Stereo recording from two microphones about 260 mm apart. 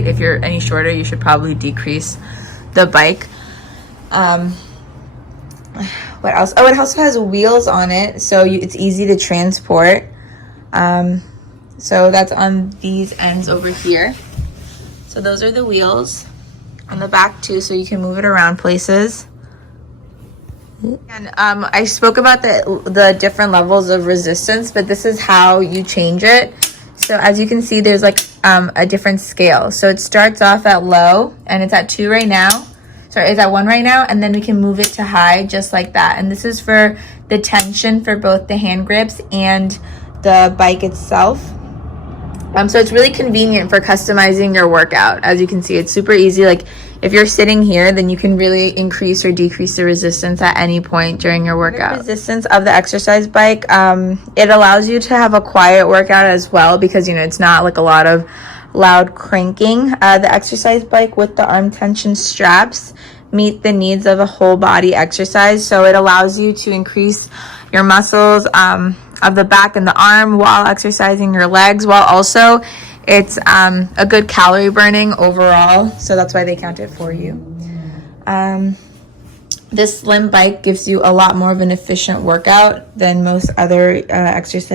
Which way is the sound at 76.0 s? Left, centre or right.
Centre.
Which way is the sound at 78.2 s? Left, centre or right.
Centre.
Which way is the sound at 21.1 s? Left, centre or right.
Centre.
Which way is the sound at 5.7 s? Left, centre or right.
Centre.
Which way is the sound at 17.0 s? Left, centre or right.
Centre.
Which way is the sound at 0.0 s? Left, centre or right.
Centre.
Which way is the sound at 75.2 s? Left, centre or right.
Right.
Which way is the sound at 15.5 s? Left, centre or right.
Right.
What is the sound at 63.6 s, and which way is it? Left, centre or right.
A woman's voice, centre.